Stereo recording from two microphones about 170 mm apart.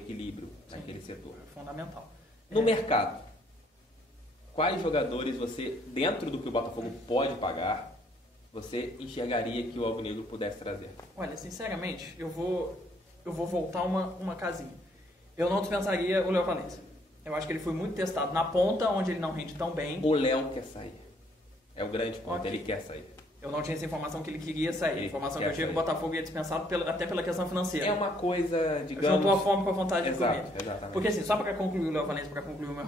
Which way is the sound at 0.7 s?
30° left (ahead or behind).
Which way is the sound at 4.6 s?
35° left (ahead or behind).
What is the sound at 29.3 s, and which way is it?
A man's voice, 15° right (ahead or behind).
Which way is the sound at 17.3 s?
15° right (ahead or behind).